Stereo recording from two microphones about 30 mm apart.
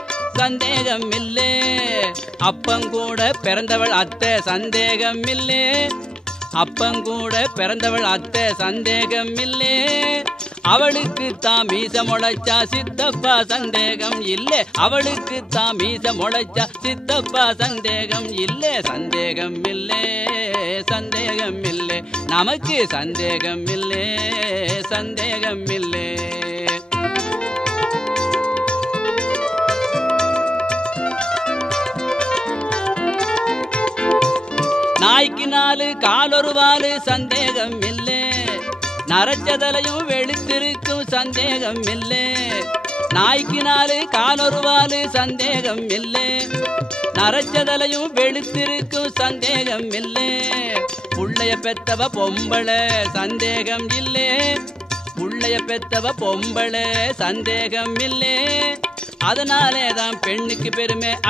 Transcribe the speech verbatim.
சந்தேகம் இல்லே. அப்பங்கூட பிறந்தவள் அத்தை சந்தேகம் இல்லே. அப்பங்கூட பிறந்தவள் அத்தை சந்தேகம் இல்லே. அவளுக்கு தான் மீச முளைச்சா சித்தப்பா சந்தேகம் இல்லே. அவளுக்கு தான் மீச முளைச்சா சித்தப்பா சந்தேகம் இல்லே. சந்தேகம் இல்லே சந்தேகம் இல்லே. நமக்கு சந்தேகம் இல்லே சந்தேகம் இல்லே. நாய்க்கு நாலு காலொரு வாலு சந்தேகம் இல்லே. நரச்சதலையும் வெளுத்திருக்கும் சந்தேகம் இல்லே. நாய்க்கு நாலு காலொரு வாலு சந்தேகம் இல்லே. நரச்சதலையும் வெளுத்திருக்கும் சந்தேகம் இல்லே. புள்ளைய பெத்தவ பொம்பளை சந்தேகம் இல்லே. புள்ளைய பெத்தவ பொம்பளை சந்தேகம் இல்லே. அதனாலே தான் பெண்ணுக்கு பெருமை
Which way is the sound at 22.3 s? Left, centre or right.
Left.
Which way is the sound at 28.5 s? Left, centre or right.
Left.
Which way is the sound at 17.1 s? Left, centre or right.
Left.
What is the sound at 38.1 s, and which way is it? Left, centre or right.
Music, left.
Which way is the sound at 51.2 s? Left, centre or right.
Left.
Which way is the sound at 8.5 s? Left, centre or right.
Left.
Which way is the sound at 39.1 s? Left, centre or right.
Left.